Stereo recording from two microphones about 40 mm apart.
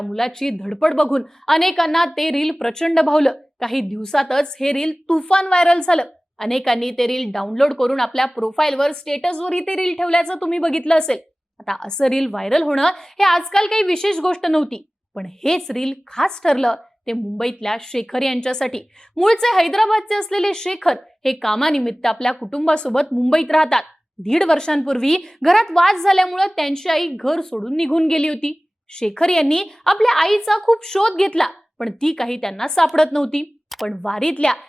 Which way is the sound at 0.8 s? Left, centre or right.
Left.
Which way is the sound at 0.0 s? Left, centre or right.
Centre.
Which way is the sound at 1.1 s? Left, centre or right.
Centre.